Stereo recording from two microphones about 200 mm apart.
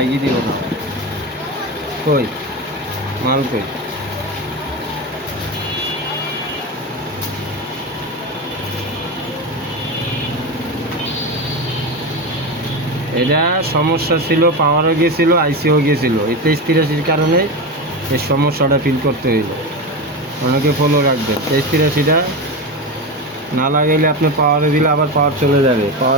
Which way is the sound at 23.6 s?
45° right (ahead or behind).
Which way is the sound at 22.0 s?
45° right (ahead or behind).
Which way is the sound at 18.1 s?
50° right (ahead or behind).